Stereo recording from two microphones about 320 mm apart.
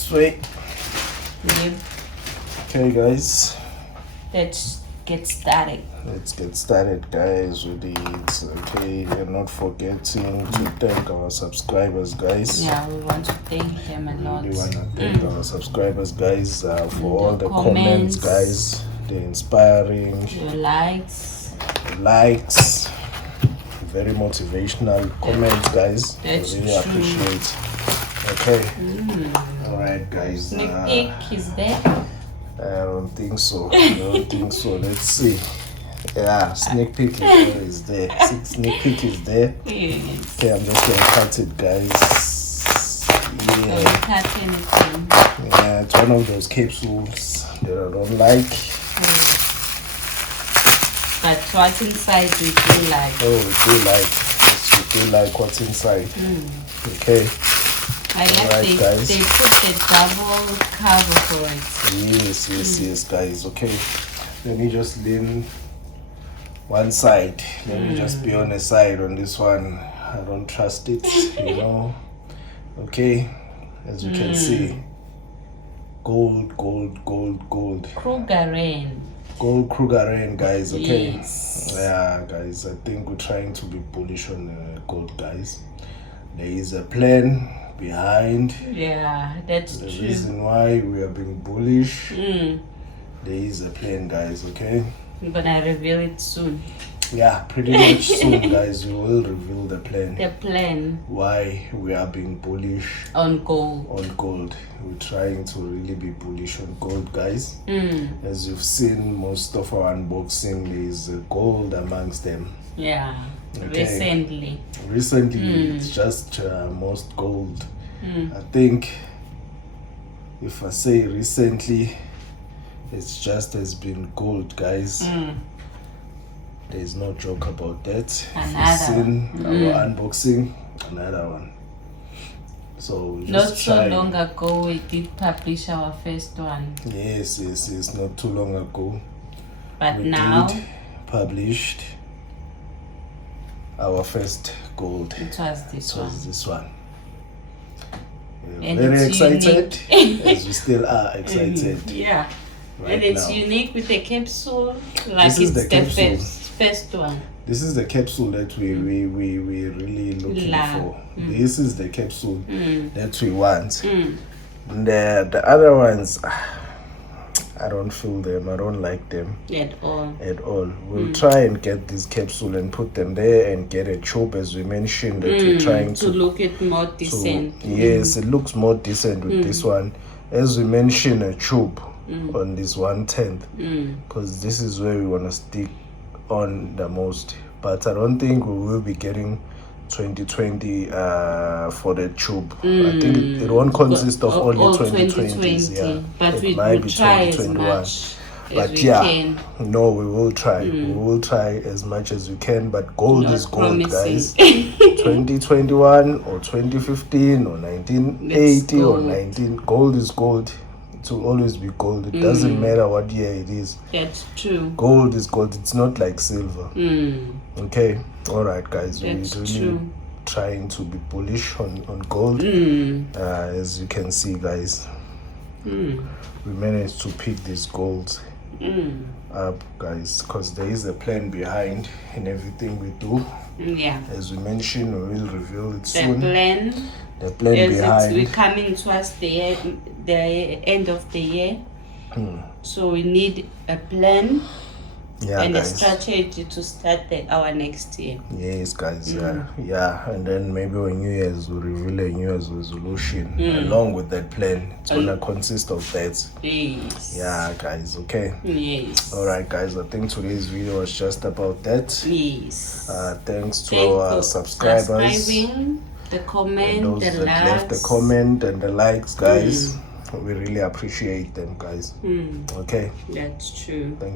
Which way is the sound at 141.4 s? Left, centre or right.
Left.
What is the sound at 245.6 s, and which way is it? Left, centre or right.
Speech, centre.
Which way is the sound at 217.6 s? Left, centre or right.
Centre.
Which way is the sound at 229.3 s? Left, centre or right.
Centre.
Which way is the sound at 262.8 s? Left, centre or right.
Centre.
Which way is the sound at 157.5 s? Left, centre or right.
Left.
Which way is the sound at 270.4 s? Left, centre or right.
Centre.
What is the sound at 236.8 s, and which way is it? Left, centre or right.
Speech, centre.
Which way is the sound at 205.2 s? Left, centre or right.
Centre.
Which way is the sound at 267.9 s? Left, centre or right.
Centre.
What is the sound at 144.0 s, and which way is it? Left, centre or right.
Speech, centre.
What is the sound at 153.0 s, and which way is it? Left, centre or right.
Speech, right.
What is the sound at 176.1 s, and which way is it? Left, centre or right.
Speech, right.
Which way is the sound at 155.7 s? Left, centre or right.
Right.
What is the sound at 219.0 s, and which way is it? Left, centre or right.
Speech, centre.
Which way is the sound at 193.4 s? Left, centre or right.
Centre.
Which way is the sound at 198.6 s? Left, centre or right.
Centre.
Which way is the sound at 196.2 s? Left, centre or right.
Centre.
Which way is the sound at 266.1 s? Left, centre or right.
Centre.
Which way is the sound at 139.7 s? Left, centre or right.
Centre.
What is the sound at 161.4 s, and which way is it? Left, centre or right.
Speech, left.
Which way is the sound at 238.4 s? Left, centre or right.
Centre.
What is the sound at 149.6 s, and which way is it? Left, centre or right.
Speech, centre.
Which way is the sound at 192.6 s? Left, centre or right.
Centre.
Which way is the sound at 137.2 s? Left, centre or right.
Left.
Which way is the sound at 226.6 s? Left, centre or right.
Centre.